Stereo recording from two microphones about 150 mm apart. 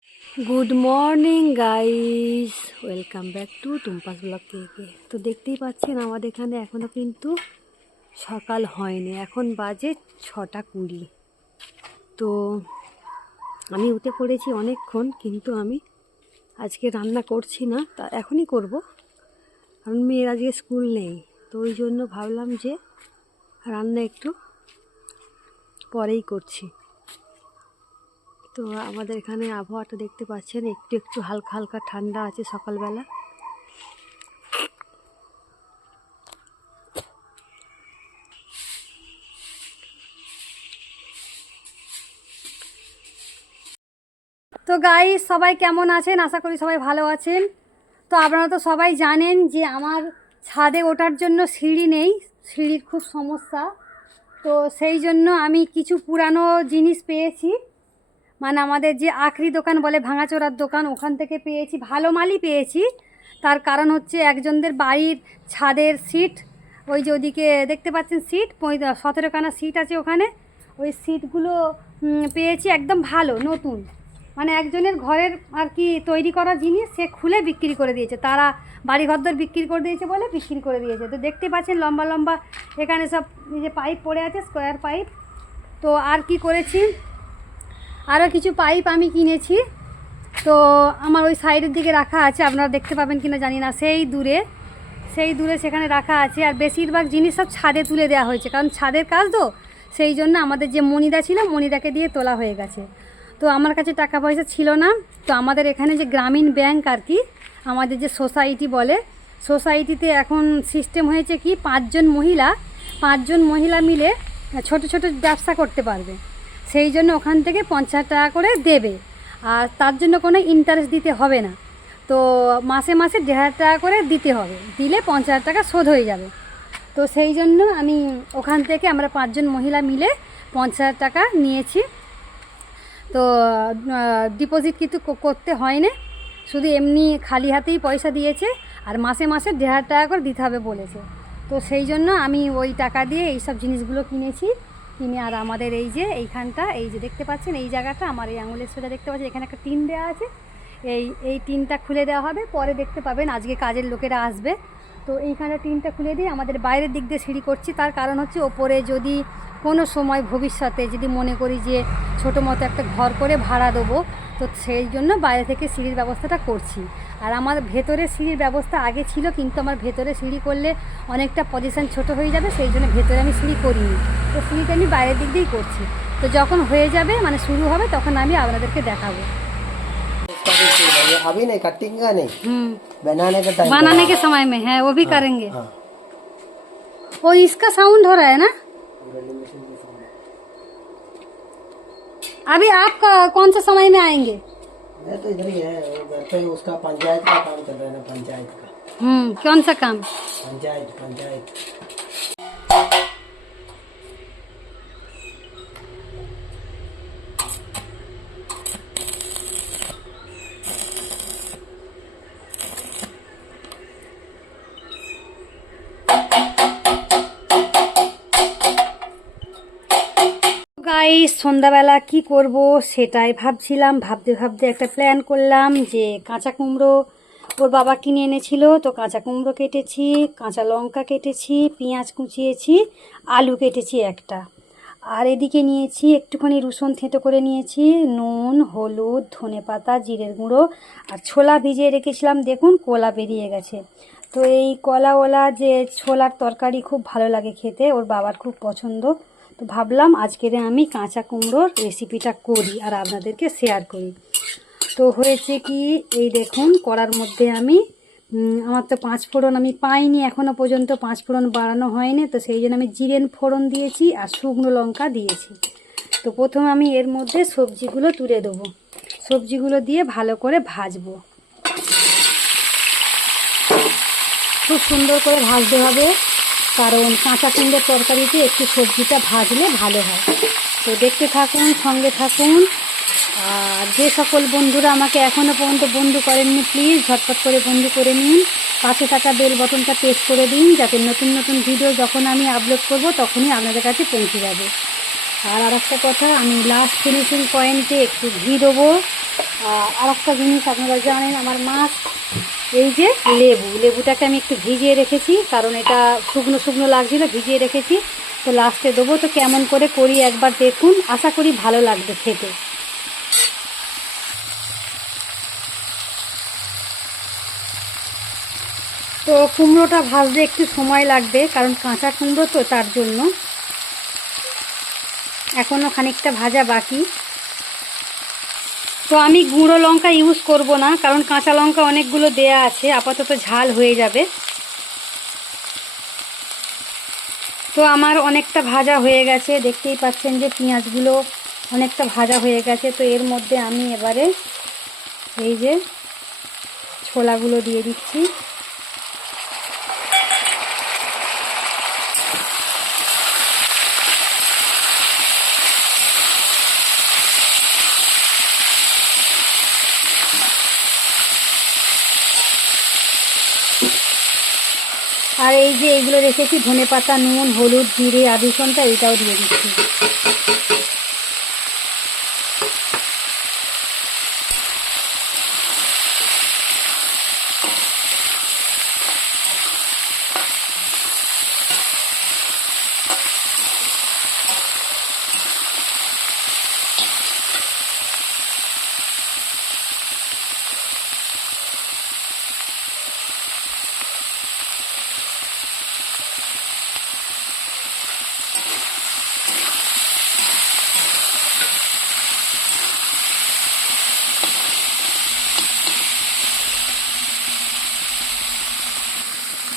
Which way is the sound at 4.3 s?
20° left (ahead or behind).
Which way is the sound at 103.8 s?
15° right (ahead or behind).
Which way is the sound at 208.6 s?
15° right (ahead or behind).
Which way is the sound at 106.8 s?
15° right (ahead or behind).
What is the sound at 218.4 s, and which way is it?
Music, 15° left (ahead or behind).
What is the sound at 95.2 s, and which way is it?
A woman's voice, 10° left (ahead or behind).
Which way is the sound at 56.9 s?
Centre (ahead or behind).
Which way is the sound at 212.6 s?
15° right (ahead or behind).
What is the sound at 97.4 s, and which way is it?
Speech, 15° right (ahead or behind).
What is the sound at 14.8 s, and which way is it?
Speech, 10° left (ahead or behind).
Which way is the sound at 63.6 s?
15° right (ahead or behind).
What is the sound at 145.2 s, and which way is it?
Speech, 10° right (ahead or behind).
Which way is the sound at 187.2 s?
25° right (ahead or behind).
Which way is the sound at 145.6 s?
5° left (ahead or behind).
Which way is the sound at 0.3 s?
Centre (ahead or behind).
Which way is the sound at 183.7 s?
5° right (ahead or behind).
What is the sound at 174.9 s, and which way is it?
Speech, 10° right (ahead or behind).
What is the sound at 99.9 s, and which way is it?
Speech, 25° right (ahead or behind).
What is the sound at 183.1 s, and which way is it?
Speech, 15° left (ahead or behind).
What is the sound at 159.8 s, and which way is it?
Speech, 25° right (ahead or behind).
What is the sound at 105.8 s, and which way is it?
Speech, 30° right (ahead or behind).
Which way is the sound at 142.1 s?
20° right (ahead or behind).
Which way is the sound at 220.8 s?
Centre (ahead or behind).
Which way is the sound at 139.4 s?
25° right (ahead or behind).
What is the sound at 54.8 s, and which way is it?
A woman's voice, 25° right (ahead or behind).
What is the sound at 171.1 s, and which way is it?
Speech, 25° right (ahead or behind).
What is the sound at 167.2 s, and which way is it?
Speech, 25° right (ahead or behind).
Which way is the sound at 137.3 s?
20° right (ahead or behind).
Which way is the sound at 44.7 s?
15° right (ahead or behind).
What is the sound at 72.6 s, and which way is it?
A woman's voice, 5° left (ahead or behind).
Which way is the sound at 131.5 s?
25° right (ahead or behind).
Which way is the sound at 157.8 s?
5° right (ahead or behind).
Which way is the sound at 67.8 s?
Centre (ahead or behind).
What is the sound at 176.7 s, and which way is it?
Speech, 15° right (ahead or behind).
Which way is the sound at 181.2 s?
25° left (ahead or behind).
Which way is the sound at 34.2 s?
10° left (ahead or behind).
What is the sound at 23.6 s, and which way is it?
Speech, 5° left (ahead or behind).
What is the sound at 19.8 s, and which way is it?
Speech, 15° left (ahead or behind).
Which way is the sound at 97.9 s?
Centre (ahead or behind).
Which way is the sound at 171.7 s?
5° right (ahead or behind).